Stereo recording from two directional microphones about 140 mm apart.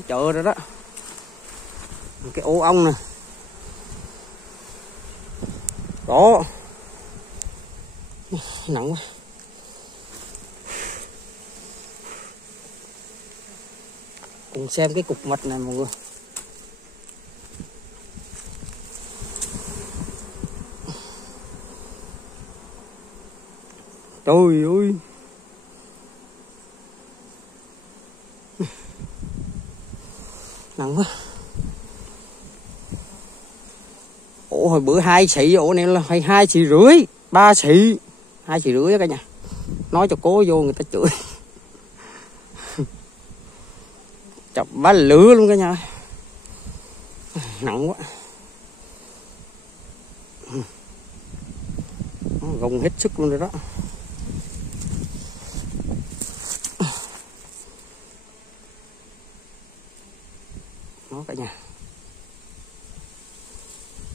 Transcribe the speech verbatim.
chợ rồi đó. Cái ổ ong nè. Đó. Nặng quá. Cùng xem cái cục mật này mọi người. Trời ơi. Nặng quá. Ổ hồi bữa hai xị, ổ này là phải hai xị rưỡi, ba xị, hai xị rưỡi cả nhà. Nói cho cố vô người ta chửi. Chọc bá lửa luôn cả nhà. Nặng quá. Gồng hết sức luôn rồi đó. Đó cả nhà.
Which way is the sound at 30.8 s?
30° right (ahead or behind).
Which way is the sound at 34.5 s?
10° right (ahead or behind).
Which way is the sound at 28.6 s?
10° right (ahead or behind).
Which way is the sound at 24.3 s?
20° right (ahead or behind).